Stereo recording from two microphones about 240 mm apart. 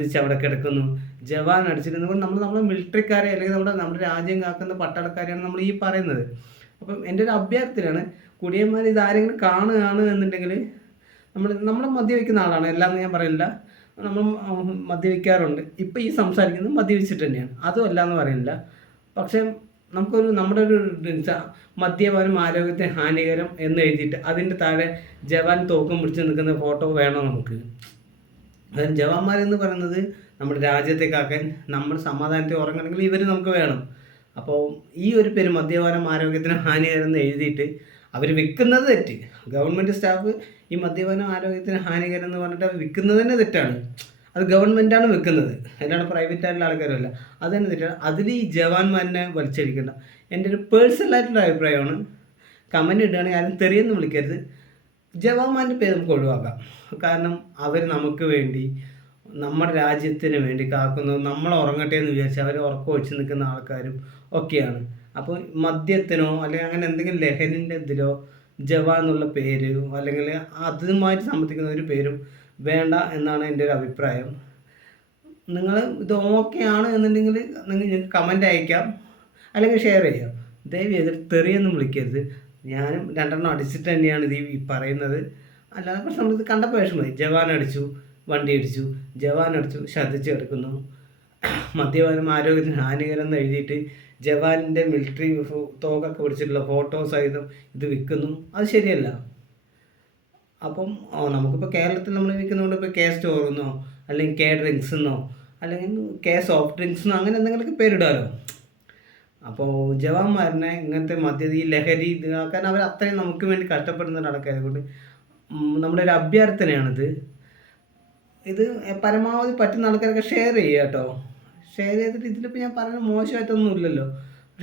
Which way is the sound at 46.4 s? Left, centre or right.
Right.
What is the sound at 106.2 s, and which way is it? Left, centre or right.
Speech, right.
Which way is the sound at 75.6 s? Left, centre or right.
Right.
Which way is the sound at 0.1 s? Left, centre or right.
Right.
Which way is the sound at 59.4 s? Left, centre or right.
Right.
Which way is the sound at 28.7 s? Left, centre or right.
Right.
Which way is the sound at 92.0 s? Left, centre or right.
Right.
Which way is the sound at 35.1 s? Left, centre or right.
Right.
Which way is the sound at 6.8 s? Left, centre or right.
Right.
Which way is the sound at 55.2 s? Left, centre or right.
Right.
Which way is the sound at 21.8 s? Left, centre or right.
Right.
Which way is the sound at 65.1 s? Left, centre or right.
Right.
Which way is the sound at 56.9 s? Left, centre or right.
Right.